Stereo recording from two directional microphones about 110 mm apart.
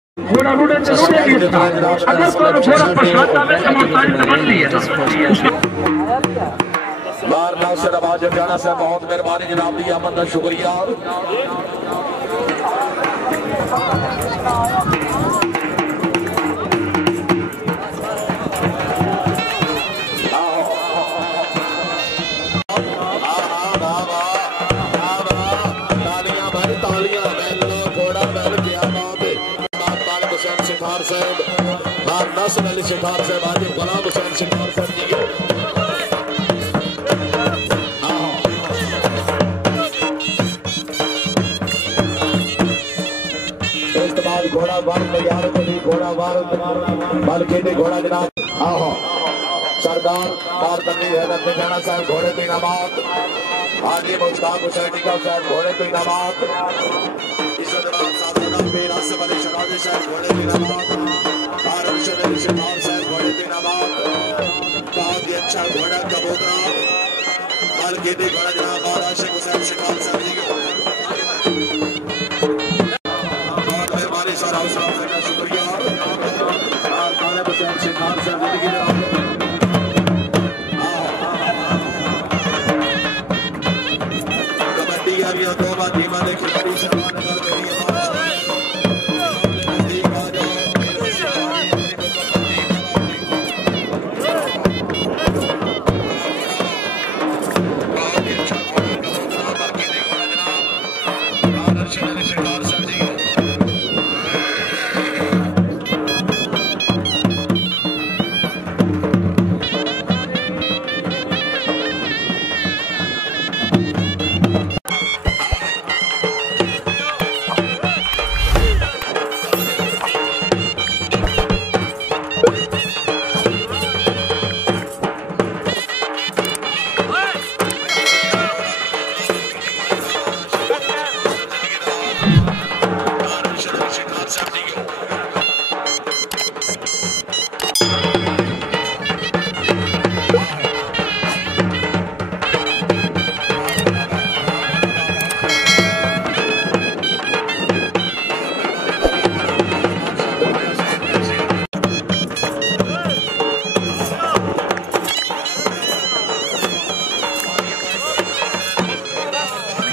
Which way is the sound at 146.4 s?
10° right (ahead or behind).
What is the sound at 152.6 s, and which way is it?
Music, 20° right (ahead or behind).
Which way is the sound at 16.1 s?
30° right (ahead or behind).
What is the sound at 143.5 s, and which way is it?
Music, 10° right (ahead or behind).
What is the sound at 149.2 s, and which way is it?
Music, 5° right (ahead or behind).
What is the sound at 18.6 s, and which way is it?
Run, 30° right (ahead or behind).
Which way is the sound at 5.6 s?
45° right (ahead or behind).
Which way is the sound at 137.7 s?
Centre (ahead or behind).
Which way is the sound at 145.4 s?
Centre (ahead or behind).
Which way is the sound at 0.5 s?
Centre (ahead or behind).